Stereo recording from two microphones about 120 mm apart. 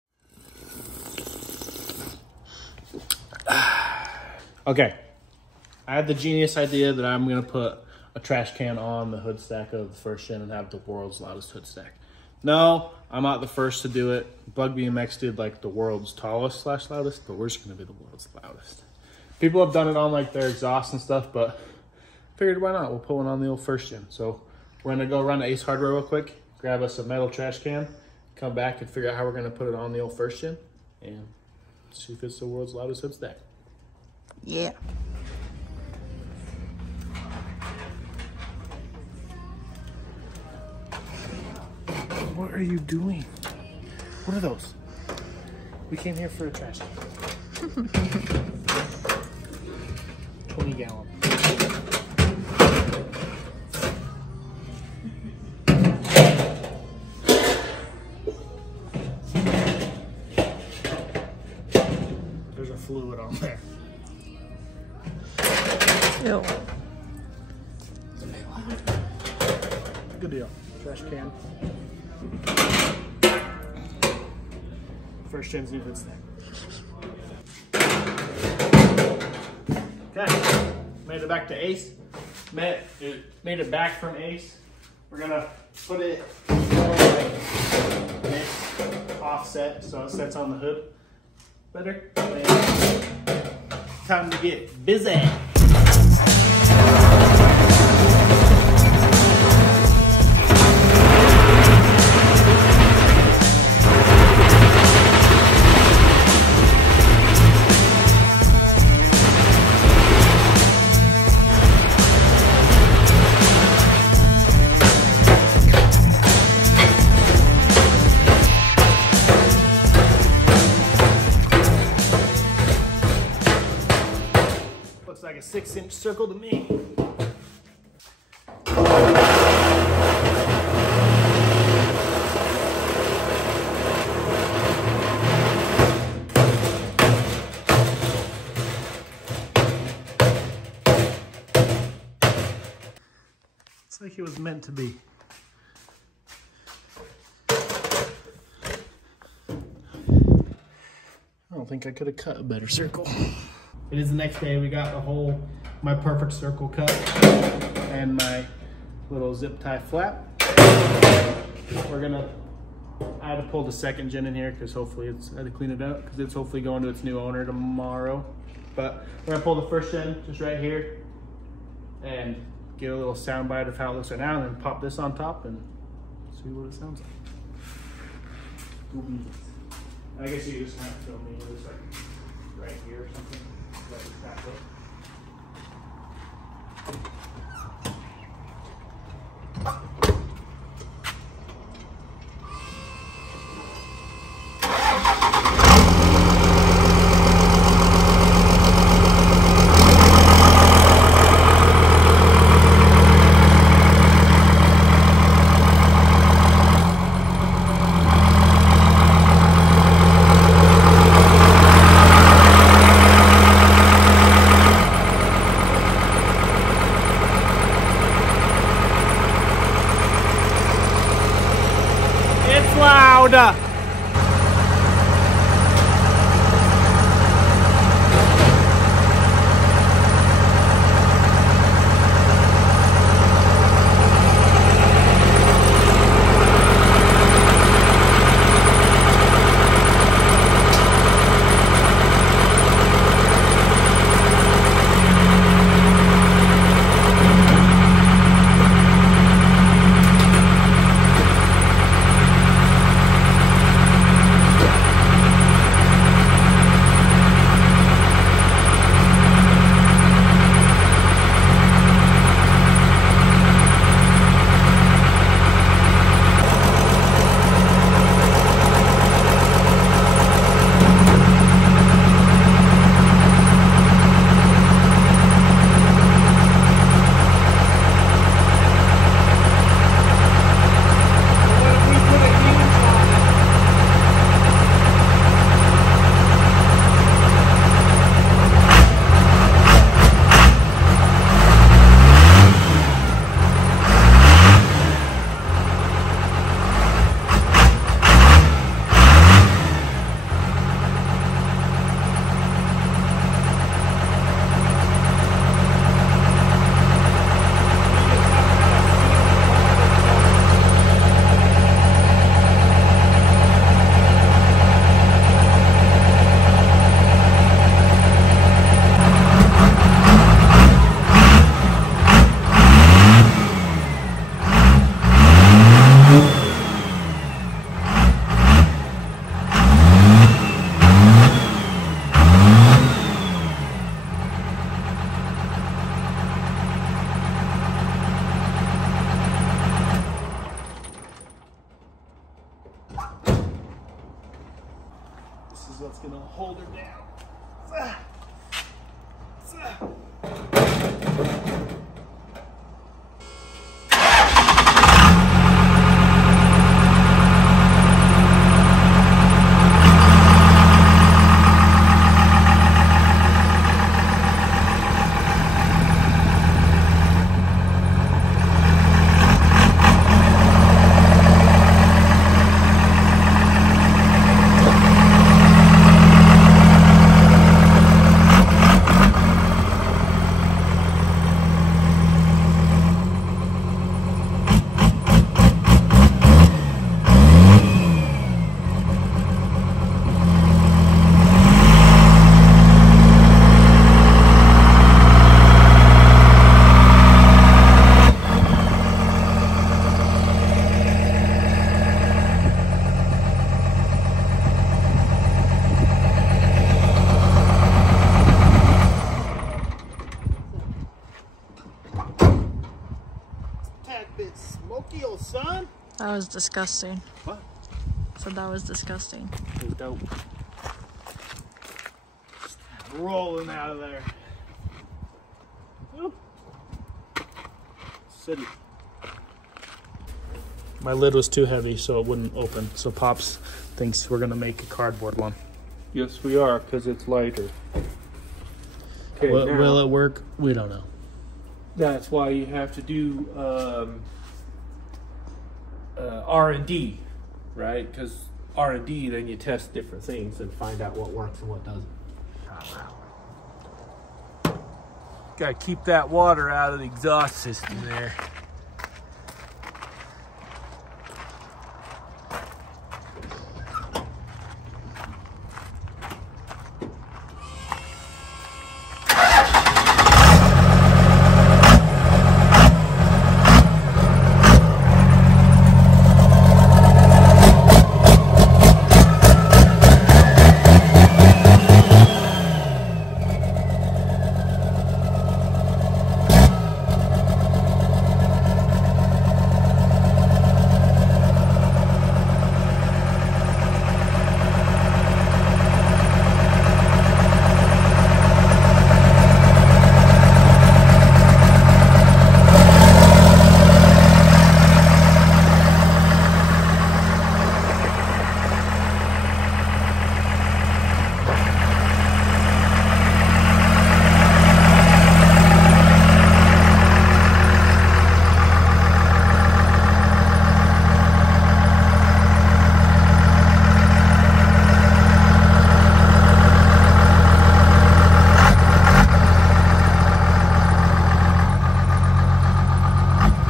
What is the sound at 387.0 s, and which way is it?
Vehicle, 15° right (ahead or behind).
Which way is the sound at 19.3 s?
5° right (ahead or behind).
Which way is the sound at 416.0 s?
40° right (ahead or behind).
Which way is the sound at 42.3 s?
5° right (ahead or behind).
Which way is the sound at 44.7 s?
30° right (ahead or behind).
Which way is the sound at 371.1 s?
5° right (ahead or behind).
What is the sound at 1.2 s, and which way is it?
Water, 40° right (ahead or behind).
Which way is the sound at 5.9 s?
Centre (ahead or behind).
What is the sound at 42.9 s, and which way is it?
Speech, 5° right (ahead or behind).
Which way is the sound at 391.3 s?
15° right (ahead or behind).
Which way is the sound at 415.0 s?
25° right (ahead or behind).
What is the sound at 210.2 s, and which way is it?
Vehicle, 5° right (ahead or behind).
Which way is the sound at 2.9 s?
5° right (ahead or behind).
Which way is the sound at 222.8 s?
15° right (ahead or behind).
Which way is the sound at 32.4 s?
Centre (ahead or behind).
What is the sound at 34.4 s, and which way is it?
Speech, 25° right (ahead or behind).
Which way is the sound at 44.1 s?
15° right (ahead or behind).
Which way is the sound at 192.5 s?
Centre (ahead or behind).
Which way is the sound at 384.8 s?
15° right (ahead or behind).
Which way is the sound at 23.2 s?
Centre (ahead or behind).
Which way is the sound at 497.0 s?
Centre (ahead or behind).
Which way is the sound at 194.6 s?
20° right (ahead or behind).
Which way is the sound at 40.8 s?
25° right (ahead or behind).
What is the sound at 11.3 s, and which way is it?
A man's voice, centre (ahead or behind).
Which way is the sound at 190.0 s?
5° right (ahead or behind).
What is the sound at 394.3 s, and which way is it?
Vehicle, 10° right (ahead or behind).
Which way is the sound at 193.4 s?
Centre (ahead or behind).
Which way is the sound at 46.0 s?
20° right (ahead or behind).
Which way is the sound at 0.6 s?
Centre (ahead or behind).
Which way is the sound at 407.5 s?
5° right (ahead or behind).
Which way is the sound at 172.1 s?
10° right (ahead or behind).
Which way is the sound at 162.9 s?
5° right (ahead or behind).